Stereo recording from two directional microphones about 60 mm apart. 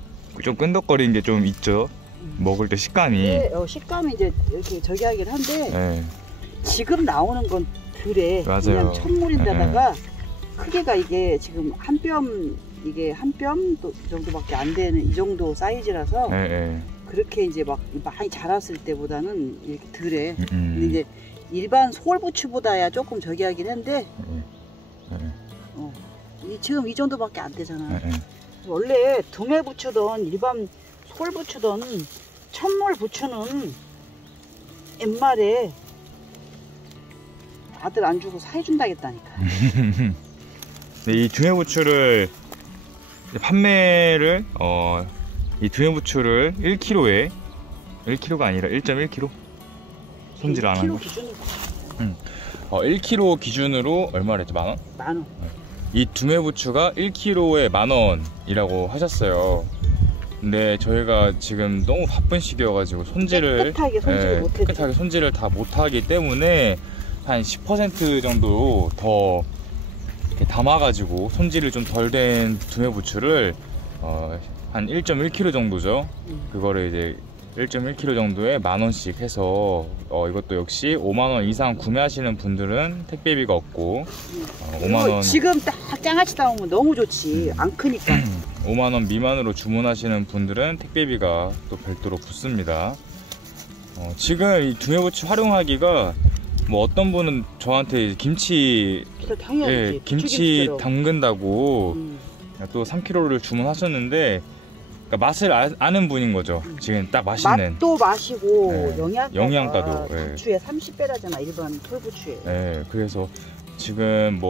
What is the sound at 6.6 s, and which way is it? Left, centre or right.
Speech, left.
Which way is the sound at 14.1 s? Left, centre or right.
Centre.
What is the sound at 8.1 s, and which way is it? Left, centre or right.
Speech, centre.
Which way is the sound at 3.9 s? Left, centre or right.
Left.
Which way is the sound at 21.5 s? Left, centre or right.
Left.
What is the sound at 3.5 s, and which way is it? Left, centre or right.
Speech, centre.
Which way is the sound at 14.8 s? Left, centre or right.
Left.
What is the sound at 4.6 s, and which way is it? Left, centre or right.
Speech, centre.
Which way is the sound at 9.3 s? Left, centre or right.
Left.